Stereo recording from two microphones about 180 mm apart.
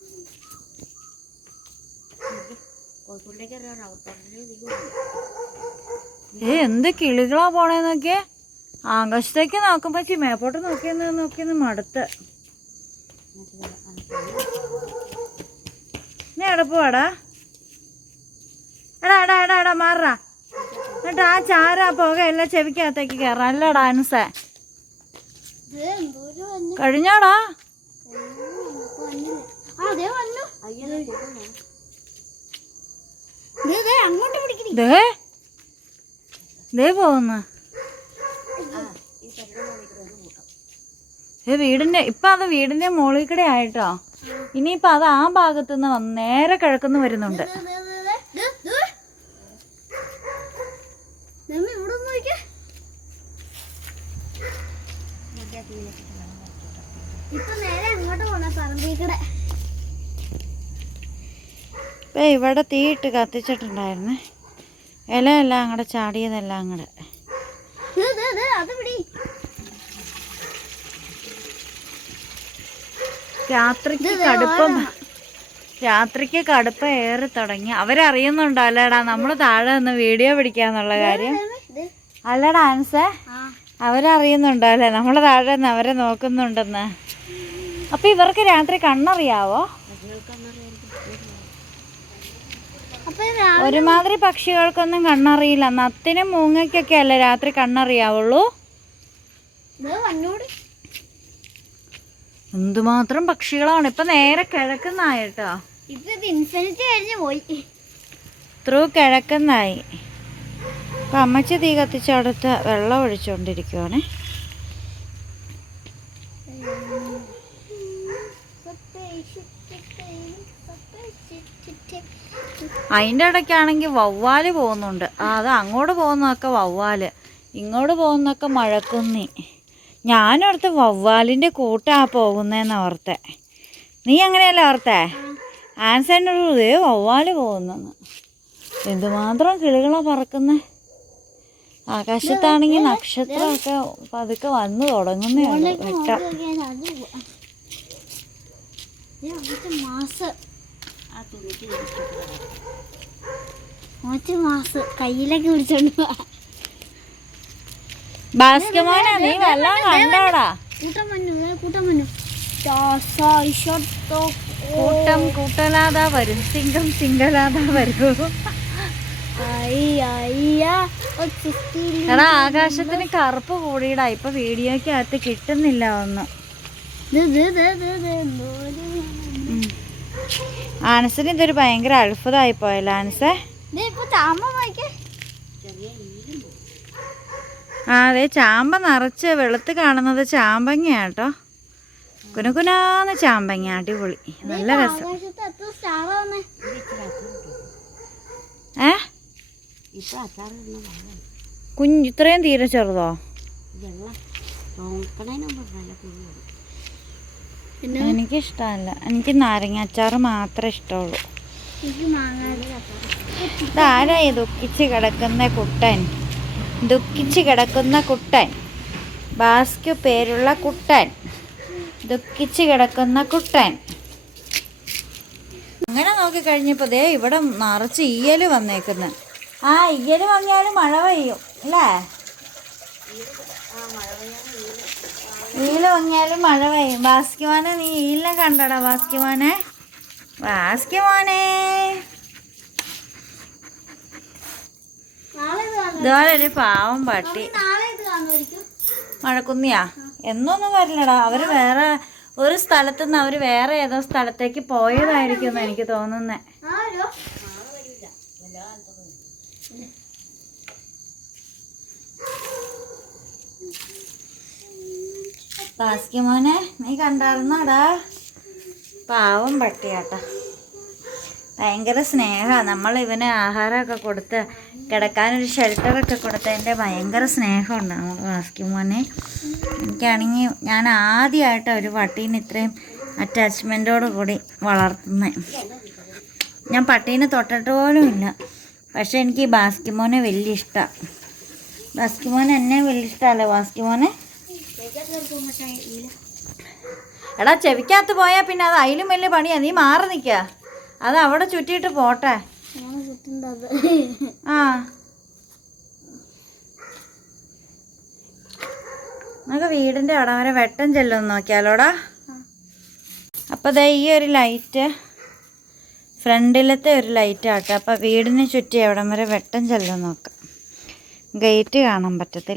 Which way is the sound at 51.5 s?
60° right (ahead or behind).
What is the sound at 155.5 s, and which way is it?
A child's voice, 10° right (ahead or behind).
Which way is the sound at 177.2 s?
80° left.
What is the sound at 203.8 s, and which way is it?
Speech, 30° right (ahead or behind).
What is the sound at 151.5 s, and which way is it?
Speech, 20° left (ahead or behind).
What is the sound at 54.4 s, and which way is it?
Dog, 75° right (ahead or behind).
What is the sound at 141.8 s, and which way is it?
Speech, centre (ahead or behind).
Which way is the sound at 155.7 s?
25° right (ahead or behind).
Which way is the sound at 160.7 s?
25° left (ahead or behind).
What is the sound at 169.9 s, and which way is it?
Speech, 5° left (ahead or behind).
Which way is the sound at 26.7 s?
Centre (ahead or behind).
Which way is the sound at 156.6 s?
10° right (ahead or behind).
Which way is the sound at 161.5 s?
90° left.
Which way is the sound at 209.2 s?
Centre (ahead or behind).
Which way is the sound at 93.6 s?
10° left (ahead or behind).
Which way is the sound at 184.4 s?
15° left (ahead or behind).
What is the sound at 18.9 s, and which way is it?
Speech, 10° left (ahead or behind).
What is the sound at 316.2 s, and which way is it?
Speech, 5° right (ahead or behind).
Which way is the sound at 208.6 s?
15° left (ahead or behind).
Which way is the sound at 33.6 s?
40° left (ahead or behind).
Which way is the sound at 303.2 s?
20° left (ahead or behind).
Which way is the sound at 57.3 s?
50° right (ahead or behind).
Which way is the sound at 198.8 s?
10° left (ahead or behind).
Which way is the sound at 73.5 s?
10° left (ahead or behind).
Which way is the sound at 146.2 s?
25° right (ahead or behind).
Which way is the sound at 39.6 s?
55° right (ahead or behind).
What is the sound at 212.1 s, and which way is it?
A child's voice, 60° left (ahead or behind).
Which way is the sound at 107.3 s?
20° left (ahead or behind).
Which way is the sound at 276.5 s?
5° right (ahead or behind).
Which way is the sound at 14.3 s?
40° left (ahead or behind).